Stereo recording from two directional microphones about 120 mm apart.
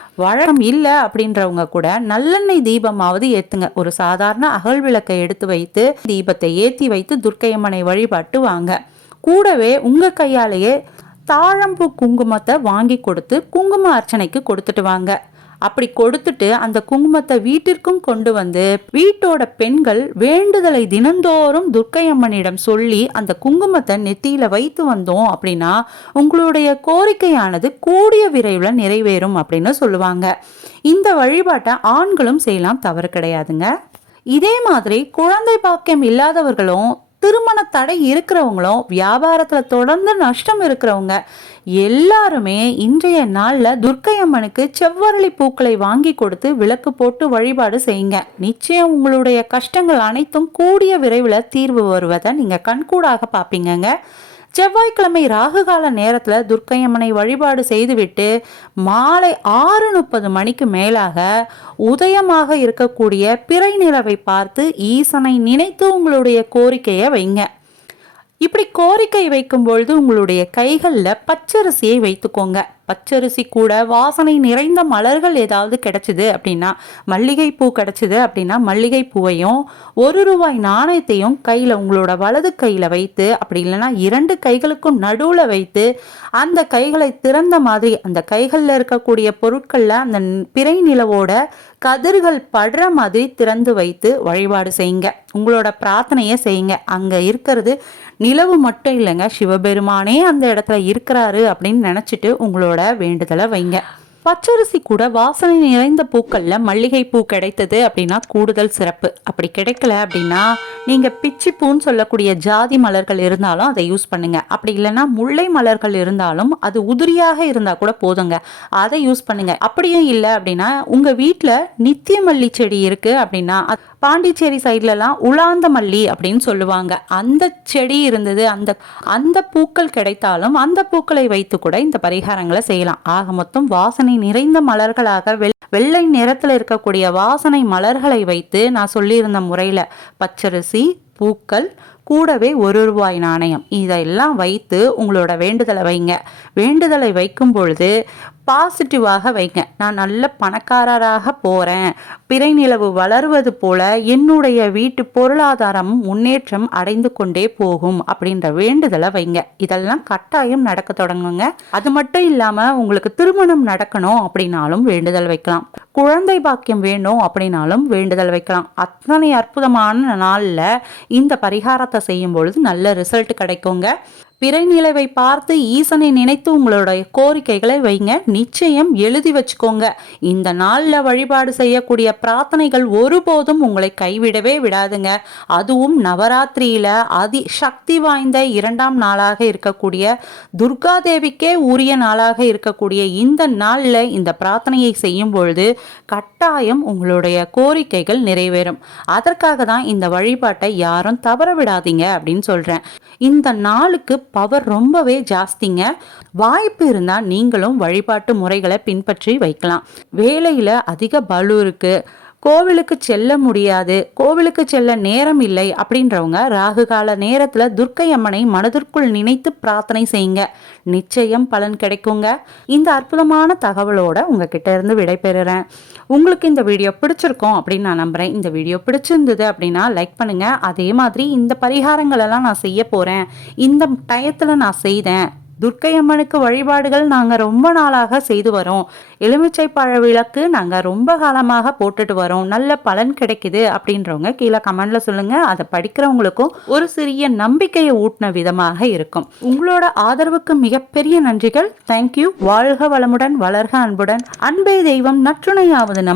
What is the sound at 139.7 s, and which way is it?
A woman's voice, 30° left (ahead or behind).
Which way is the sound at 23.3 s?
40° left (ahead or behind).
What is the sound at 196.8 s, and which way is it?
Speech, 40° left (ahead or behind).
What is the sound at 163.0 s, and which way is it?
A woman's voice, 20° left (ahead or behind).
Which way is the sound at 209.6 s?
35° left (ahead or behind).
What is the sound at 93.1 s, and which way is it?
A woman's voice, 35° left (ahead or behind).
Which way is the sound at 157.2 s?
35° left (ahead or behind).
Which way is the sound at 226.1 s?
15° left (ahead or behind).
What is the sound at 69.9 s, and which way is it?
A woman's voice, 40° left (ahead or behind).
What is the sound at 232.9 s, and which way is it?
A woman's voice, 25° left (ahead or behind).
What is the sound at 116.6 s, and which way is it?
Speech, 35° left (ahead or behind).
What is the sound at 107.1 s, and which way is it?
A woman's voice, 65° left (ahead or behind).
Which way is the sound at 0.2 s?
45° left (ahead or behind).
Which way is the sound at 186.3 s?
30° left (ahead or behind).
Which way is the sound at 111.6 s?
30° left (ahead or behind).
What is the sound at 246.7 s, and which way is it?
A woman's voice, 5° left (ahead or behind).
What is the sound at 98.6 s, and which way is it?
A woman's voice, 50° left (ahead or behind).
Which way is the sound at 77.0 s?
20° left (ahead or behind).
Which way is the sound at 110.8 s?
20° left (ahead or behind).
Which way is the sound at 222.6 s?
20° left (ahead or behind).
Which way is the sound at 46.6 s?
40° left (ahead or behind).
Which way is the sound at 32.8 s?
25° left (ahead or behind).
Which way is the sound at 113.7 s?
35° left (ahead or behind).